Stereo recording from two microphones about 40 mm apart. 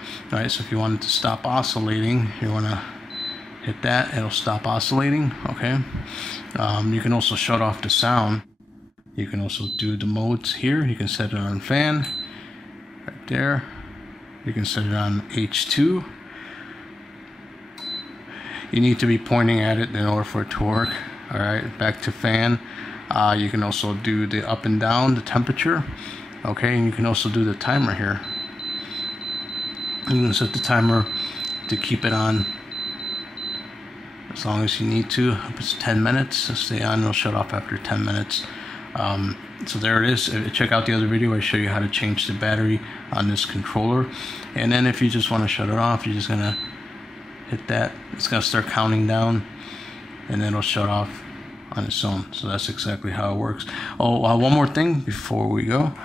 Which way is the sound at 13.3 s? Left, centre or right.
Centre.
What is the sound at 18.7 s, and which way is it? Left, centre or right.
Speech, centre.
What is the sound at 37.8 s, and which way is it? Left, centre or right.
Speech, centre.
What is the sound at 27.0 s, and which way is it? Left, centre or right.
Speech, centre.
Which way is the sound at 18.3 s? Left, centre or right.
Centre.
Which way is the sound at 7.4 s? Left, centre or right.
Centre.